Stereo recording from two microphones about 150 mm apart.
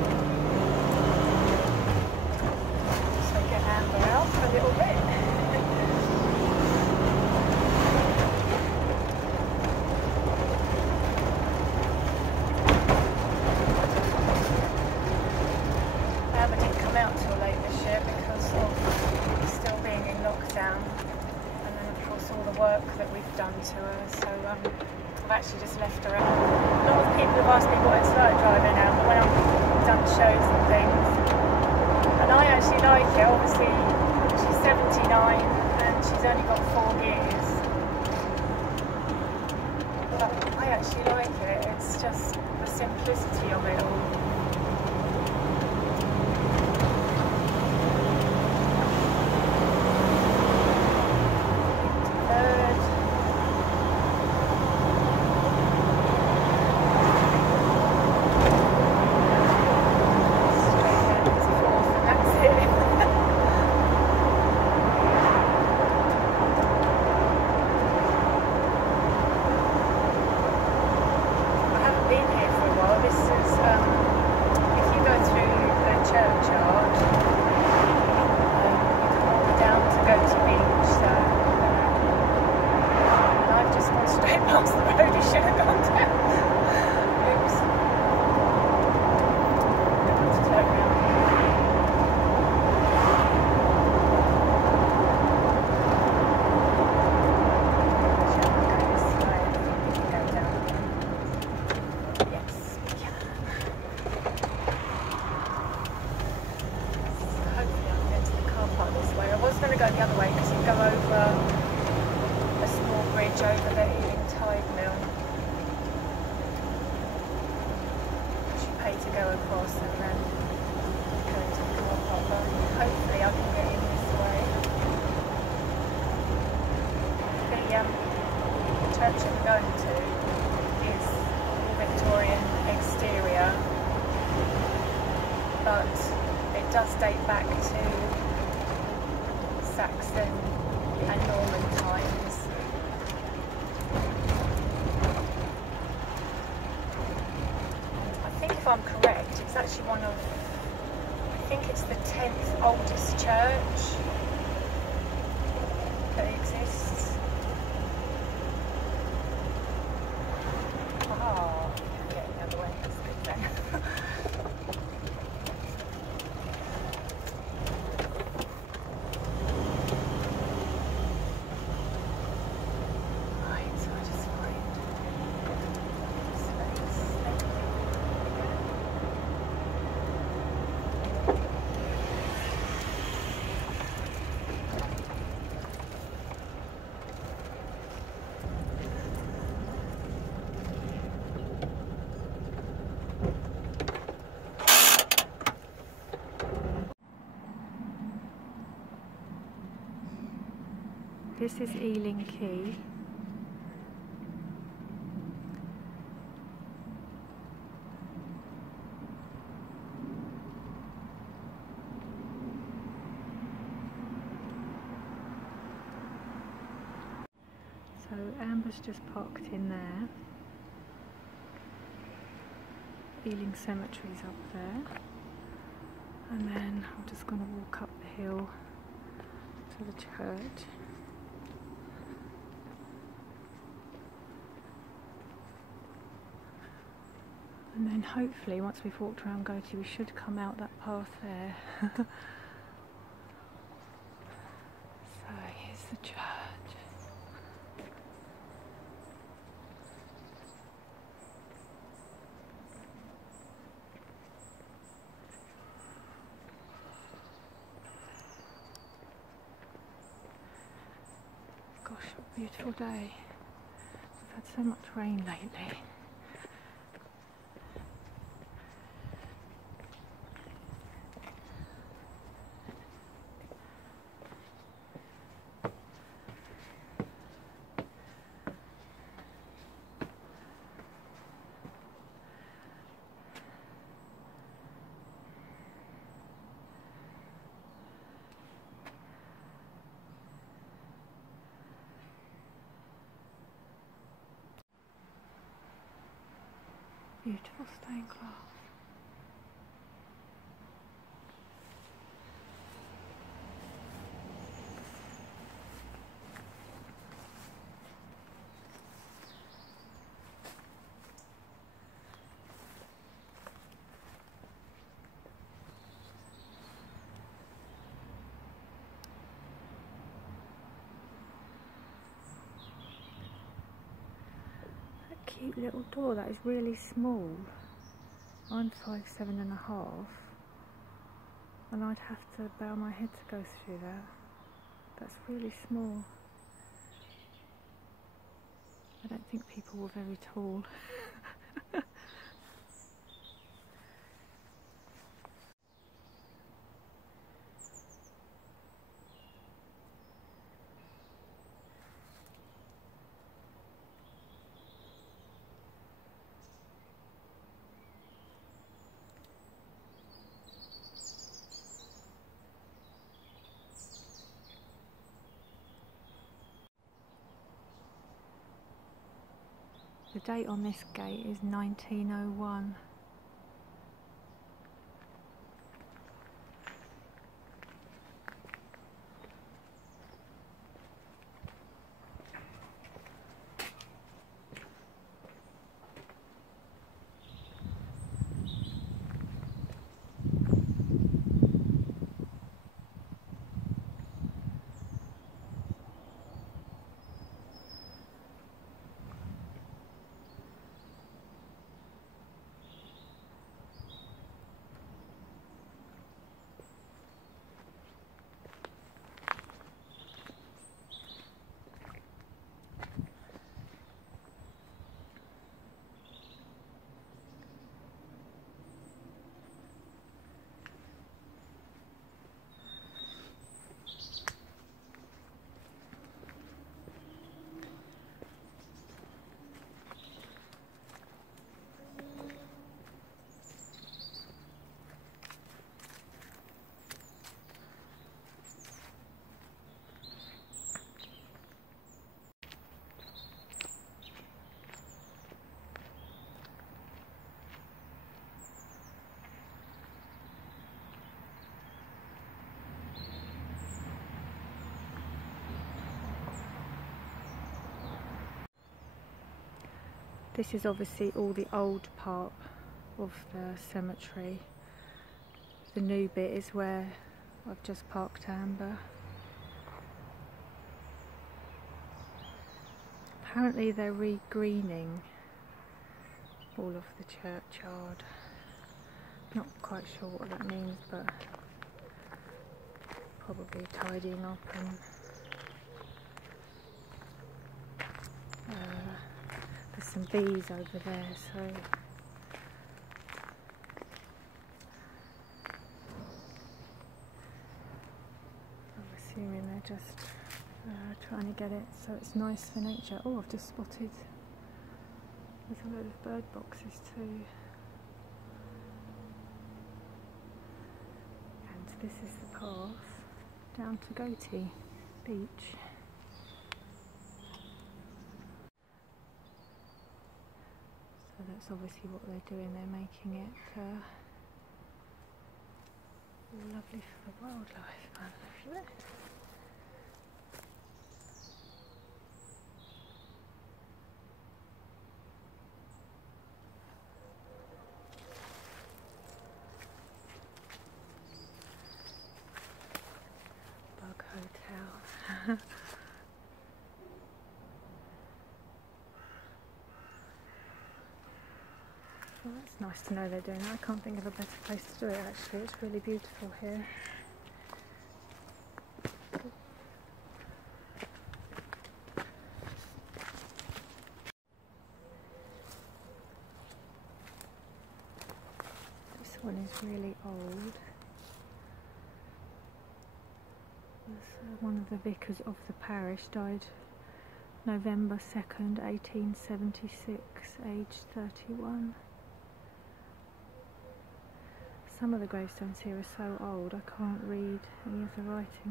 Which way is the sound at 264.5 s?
5° right (ahead or behind).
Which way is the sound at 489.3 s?
15° right (ahead or behind).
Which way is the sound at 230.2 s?
5° right (ahead or behind).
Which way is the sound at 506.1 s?
5° right (ahead or behind).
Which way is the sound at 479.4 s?
10° right (ahead or behind).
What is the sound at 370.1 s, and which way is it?
Speech, centre (ahead or behind).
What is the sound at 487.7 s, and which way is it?
Walk, 5° right (ahead or behind).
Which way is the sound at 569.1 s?
20° right (ahead or behind).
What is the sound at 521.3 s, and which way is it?
Speech, 5° right (ahead or behind).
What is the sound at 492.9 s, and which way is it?
Walk, 5° right (ahead or behind).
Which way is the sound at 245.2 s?
5° right (ahead or behind).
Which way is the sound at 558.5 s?
5° right (ahead or behind).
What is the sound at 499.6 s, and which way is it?
Speech, 15° right (ahead or behind).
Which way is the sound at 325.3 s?
10° left (ahead or behind).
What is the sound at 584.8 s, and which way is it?
Speech, 10° right (ahead or behind).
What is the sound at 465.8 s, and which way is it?
Speech, centre (ahead or behind).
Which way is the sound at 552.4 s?
10° right (ahead or behind).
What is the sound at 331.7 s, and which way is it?
Speech, 15° left (ahead or behind).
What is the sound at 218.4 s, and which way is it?
Speech, 5° left (ahead or behind).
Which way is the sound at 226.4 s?
Centre (ahead or behind).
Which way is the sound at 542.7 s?
10° right (ahead or behind).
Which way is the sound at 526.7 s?
Centre (ahead or behind).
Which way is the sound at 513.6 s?
15° right (ahead or behind).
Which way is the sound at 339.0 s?
Centre (ahead or behind).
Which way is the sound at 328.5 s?
20° left (ahead or behind).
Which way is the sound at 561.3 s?
10° right (ahead or behind).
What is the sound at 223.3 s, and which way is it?
Speech, centre (ahead or behind).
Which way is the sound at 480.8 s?
10° right (ahead or behind).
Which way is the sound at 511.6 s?
10° right (ahead or behind).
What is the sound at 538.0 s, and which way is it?
Boat, centre (ahead or behind).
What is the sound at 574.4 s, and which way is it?
Speech, 15° right (ahead or behind).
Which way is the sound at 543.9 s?
10° right (ahead or behind).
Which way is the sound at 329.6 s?
20° left (ahead or behind).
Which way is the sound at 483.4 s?
5° right (ahead or behind).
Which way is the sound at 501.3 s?
20° right (ahead or behind).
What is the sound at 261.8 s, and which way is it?
Speech, 5° right (ahead or behind).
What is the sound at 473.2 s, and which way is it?
Speech, 10° right (ahead or behind).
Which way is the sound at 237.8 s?
5° right (ahead or behind).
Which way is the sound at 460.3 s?
Centre (ahead or behind).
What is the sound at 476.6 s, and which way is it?
Speech, 5° right (ahead or behind).